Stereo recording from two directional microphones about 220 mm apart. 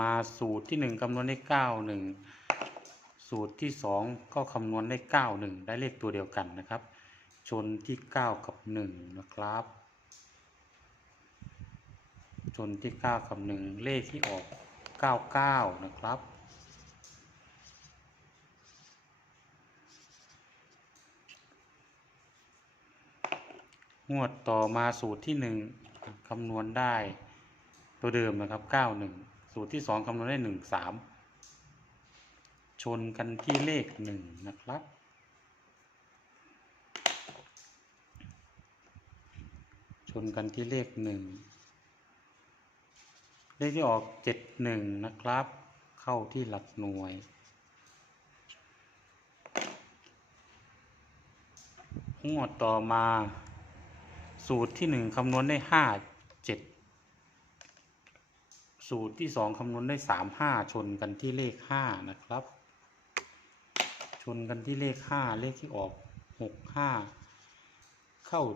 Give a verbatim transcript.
มาสูตรที่หนึ่งคำนวณได้เก้าหนึ่งสูตรที่สองก็คำนวณได้เก้าหนึ่งได้เลขตัวเดียวกันนะครับชนที่เก้ากับหนึ่งนะครับชนที่เก้ากับหนึ่งเลขที่ออกเก้าเก้านะครับงวดต่อมาสูตรที่หนึ่งคำนวณได้ตัวเดิมนะครับเก้าหนึ่งสูตรที่สองคำนวณได้หนึ่งสามชนกันที่เลขหนึ่งนะครับชนกันที่เลขหนึ่งเลขที่ออกเจ็ดหนึ่งนะครับเข้าที่หลักหน่วยงวดต่อมาสูตรที่หนึ่งคำนวณได้ห้าเจ็ดสูตรที่สองคำนวณได้สามห้าชนกันที่เลขห้านะครับชนกันที่เลขห้าเลขที่ออกหกห้าเข้า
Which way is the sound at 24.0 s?
Centre (ahead or behind).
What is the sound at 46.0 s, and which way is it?
Speech, 10° left (ahead or behind).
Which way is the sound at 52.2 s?
5° left (ahead or behind).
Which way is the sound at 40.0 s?
15° left (ahead or behind).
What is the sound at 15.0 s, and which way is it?
Speech, 10° left (ahead or behind).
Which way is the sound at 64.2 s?
15° left (ahead or behind).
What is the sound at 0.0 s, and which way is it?
Speech, 5° left (ahead or behind).